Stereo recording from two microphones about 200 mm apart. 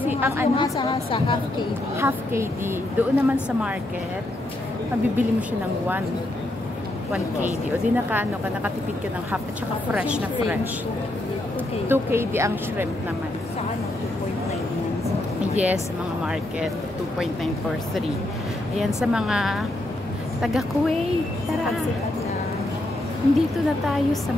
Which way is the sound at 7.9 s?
10° right (ahead or behind).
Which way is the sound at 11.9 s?
10° right (ahead or behind).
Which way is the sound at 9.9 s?
5° right (ahead or behind).